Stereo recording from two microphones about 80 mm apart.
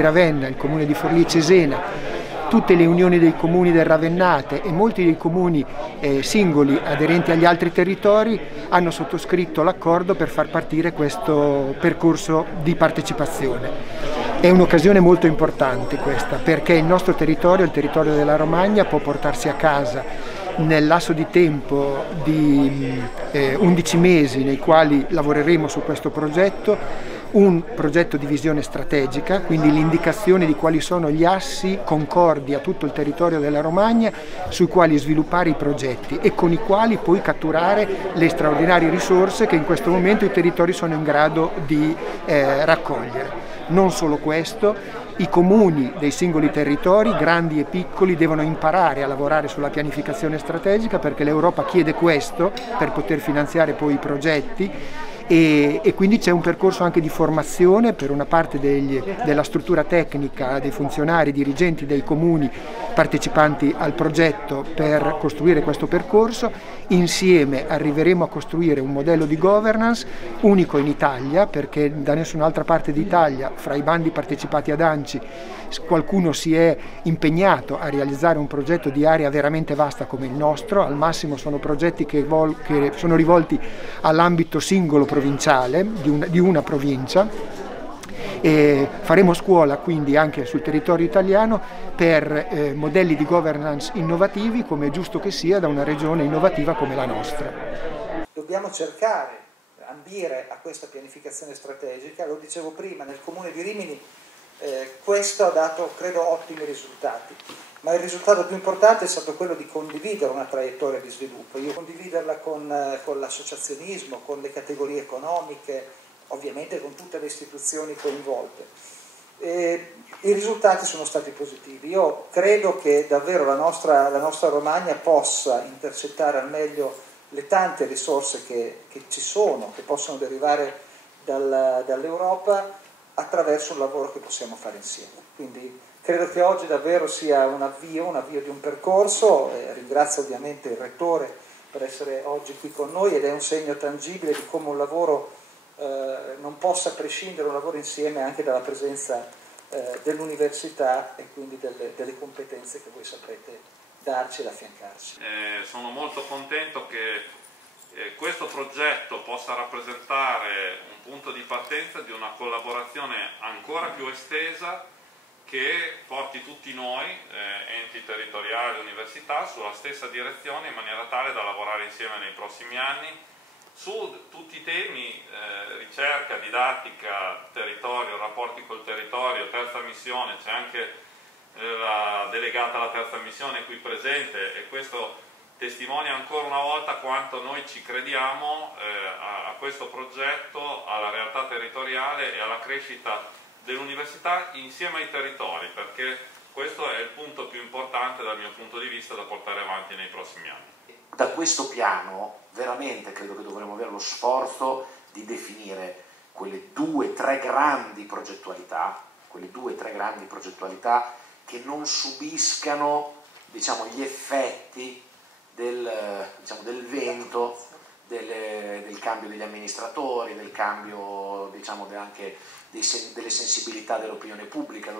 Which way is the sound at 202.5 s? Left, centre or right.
Centre.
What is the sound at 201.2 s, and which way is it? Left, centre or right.
A man's voice, centre.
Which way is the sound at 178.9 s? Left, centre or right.
Centre.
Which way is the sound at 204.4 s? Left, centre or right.
Centre.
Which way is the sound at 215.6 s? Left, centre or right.
Centre.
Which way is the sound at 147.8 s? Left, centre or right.
Right.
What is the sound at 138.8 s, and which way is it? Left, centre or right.
Speech, right.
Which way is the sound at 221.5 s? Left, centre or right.
Centre.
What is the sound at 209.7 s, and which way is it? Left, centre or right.
A man's voice, centre.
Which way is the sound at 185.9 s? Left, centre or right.
Centre.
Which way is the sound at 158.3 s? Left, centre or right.
Centre.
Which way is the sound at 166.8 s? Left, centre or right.
Centre.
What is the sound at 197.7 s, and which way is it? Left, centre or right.
A man's voice, centre.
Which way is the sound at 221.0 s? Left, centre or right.
Centre.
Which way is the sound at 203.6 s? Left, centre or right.
Centre.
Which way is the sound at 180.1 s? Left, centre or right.
Centre.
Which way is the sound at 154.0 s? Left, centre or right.
Right.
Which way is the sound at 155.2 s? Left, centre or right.
Centre.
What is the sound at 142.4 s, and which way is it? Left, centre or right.
Speech, right.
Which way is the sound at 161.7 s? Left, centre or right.
Centre.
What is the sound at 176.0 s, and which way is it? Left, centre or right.
A man's voice, centre.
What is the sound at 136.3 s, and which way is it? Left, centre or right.
Speech, right.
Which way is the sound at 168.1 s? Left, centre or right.
Centre.